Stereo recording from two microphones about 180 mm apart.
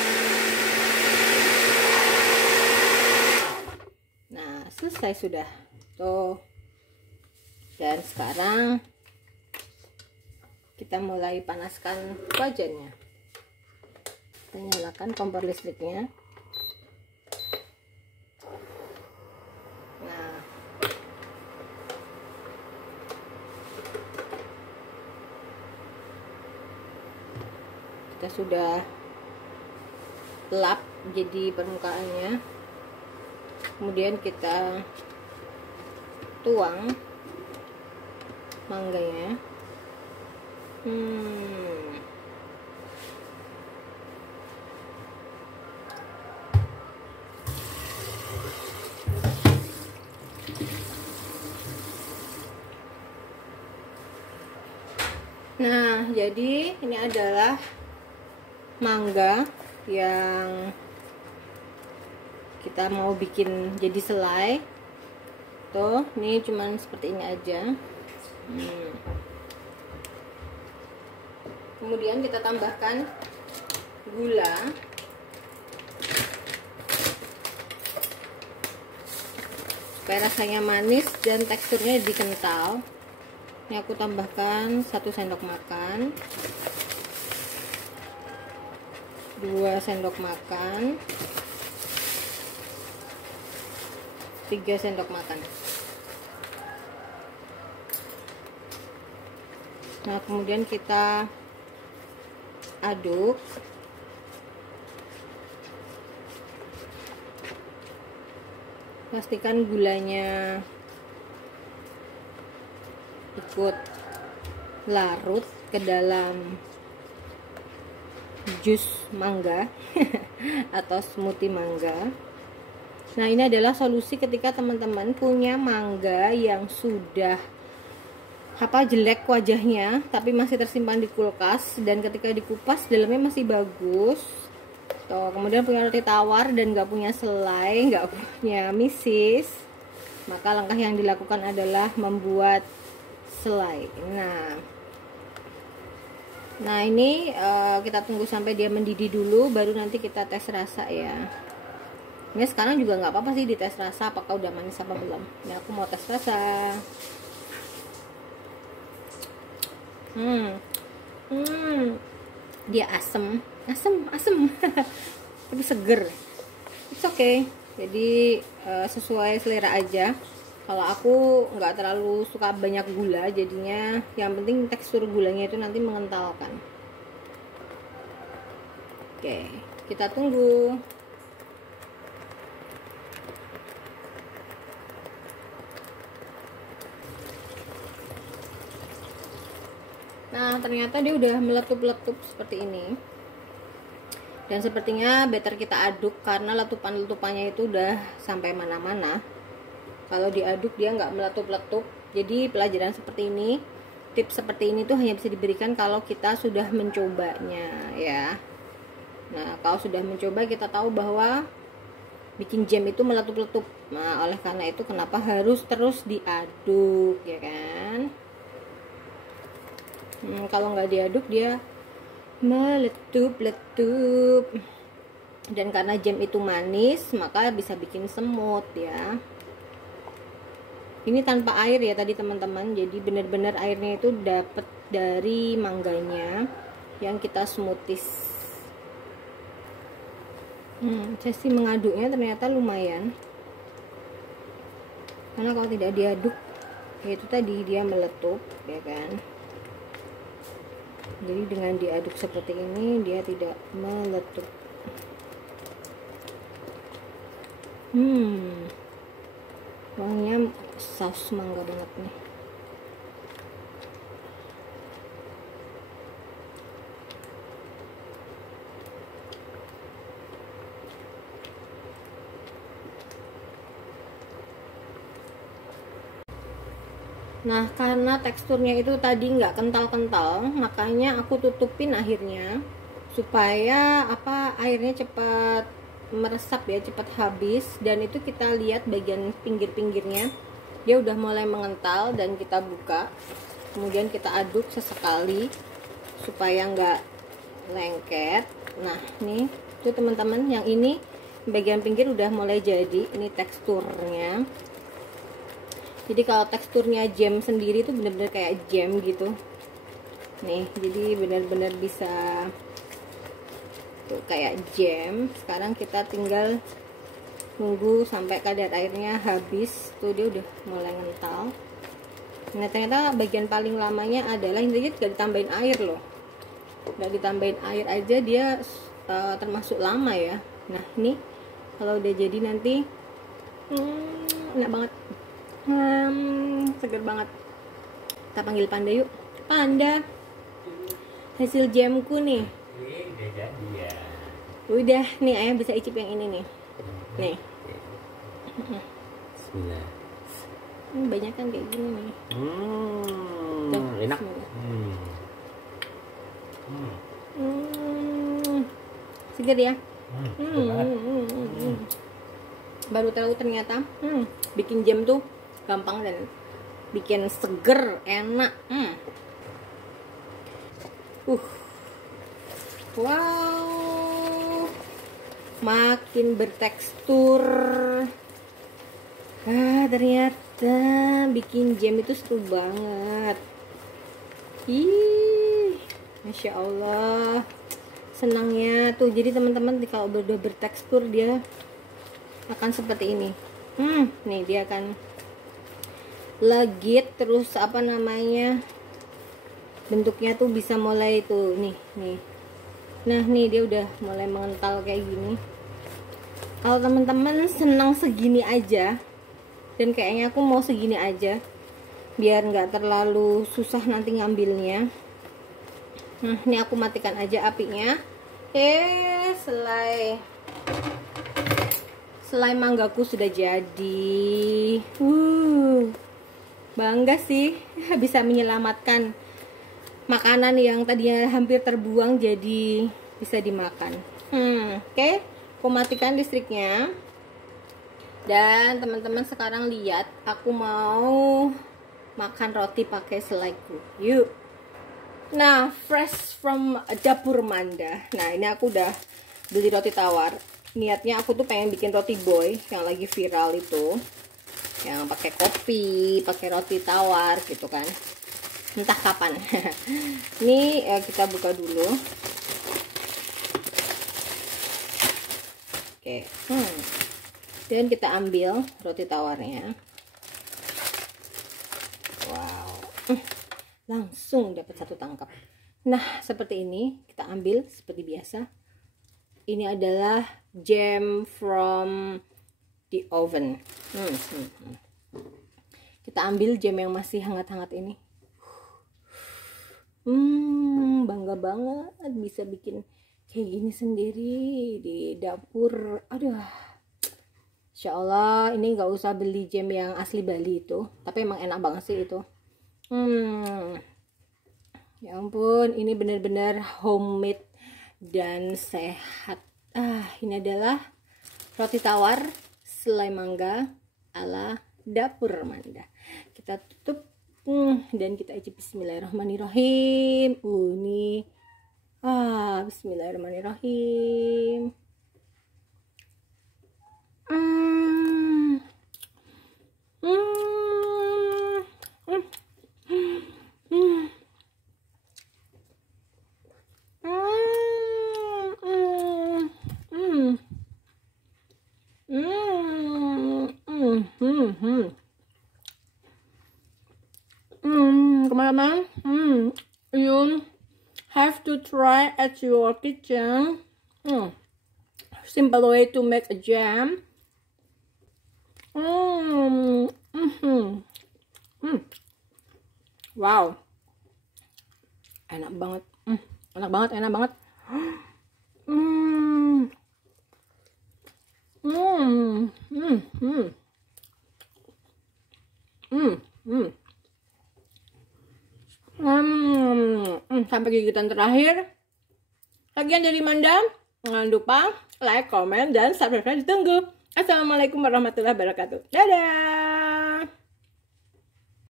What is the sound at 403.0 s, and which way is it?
A woman's voice, 40° right (ahead or behind).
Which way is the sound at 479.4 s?
45° right (ahead or behind).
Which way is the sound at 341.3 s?
35° right (ahead or behind).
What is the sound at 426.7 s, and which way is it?
Speech, 40° right (ahead or behind).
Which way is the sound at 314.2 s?
40° right (ahead or behind).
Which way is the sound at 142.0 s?
40° right (ahead or behind).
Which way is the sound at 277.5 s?
40° right (ahead or behind).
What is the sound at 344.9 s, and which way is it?
Speech, 35° right (ahead or behind).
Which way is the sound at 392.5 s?
40° right (ahead or behind).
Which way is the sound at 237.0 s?
40° right (ahead or behind).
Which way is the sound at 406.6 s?
40° right (ahead or behind).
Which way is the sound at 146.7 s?
40° right (ahead or behind).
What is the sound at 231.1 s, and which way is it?
A woman's voice, 35° right (ahead or behind).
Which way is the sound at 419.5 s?
30° right (ahead or behind).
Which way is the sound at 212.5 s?
45° right (ahead or behind).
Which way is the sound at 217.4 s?
40° right (ahead or behind).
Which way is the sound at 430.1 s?
40° right (ahead or behind).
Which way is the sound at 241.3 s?
40° right (ahead or behind).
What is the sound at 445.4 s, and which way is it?
Speech, 30° right (ahead or behind).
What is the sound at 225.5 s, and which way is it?
A woman's voice, 40° right (ahead or behind).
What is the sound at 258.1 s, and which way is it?
A woman's voice, 30° right (ahead or behind).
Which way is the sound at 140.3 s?
40° right (ahead or behind).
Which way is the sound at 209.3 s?
40° right (ahead or behind).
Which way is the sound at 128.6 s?
40° right (ahead or behind).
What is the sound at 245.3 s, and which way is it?
Speech, 45° right (ahead or behind).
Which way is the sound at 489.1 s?
30° right (ahead or behind).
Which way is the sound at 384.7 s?
40° right (ahead or behind).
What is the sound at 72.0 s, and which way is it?
Stir, 50° right (ahead or behind).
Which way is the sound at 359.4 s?
30° right (ahead or behind).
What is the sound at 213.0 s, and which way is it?
A woman's voice, 40° right (ahead or behind).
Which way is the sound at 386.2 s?
40° right (ahead or behind).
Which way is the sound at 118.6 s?
40° right (ahead or behind).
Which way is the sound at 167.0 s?
45° right (ahead or behind).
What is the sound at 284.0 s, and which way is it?
A woman's voice, 35° right (ahead or behind).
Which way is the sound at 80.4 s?
45° right (ahead or behind).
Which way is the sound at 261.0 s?
40° right (ahead or behind).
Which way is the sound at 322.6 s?
40° right (ahead or behind).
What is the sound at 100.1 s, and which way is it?
Speech, 40° right (ahead or behind).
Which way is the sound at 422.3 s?
20° right (ahead or behind).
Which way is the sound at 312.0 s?
40° right (ahead or behind).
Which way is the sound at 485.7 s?
30° right (ahead or behind).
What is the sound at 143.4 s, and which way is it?
A woman's voice, 40° right (ahead or behind).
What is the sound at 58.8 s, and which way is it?
Speech, 35° right (ahead or behind).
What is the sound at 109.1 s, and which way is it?
Speech, 45° right (ahead or behind).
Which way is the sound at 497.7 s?
30° right (ahead or behind).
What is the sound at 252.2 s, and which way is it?
A woman's voice, 35° right (ahead or behind).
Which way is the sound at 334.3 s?
35° right (ahead or behind).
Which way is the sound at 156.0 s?
40° right (ahead or behind).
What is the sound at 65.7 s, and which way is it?
Speech, 35° right (ahead or behind).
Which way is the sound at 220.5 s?
35° right (ahead or behind).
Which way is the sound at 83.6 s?
40° right (ahead or behind).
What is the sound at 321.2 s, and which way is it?
A woman's voice, 40° right (ahead or behind).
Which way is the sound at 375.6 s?
40° right (ahead or behind).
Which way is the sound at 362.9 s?
30° right (ahead or behind).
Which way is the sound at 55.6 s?
40° right (ahead or behind).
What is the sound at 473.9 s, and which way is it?
Speech, 35° right (ahead or behind).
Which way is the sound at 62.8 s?
45° right (ahead or behind).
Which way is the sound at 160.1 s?
35° right (ahead or behind).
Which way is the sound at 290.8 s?
30° right (ahead or behind).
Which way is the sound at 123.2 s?
40° right (ahead or behind).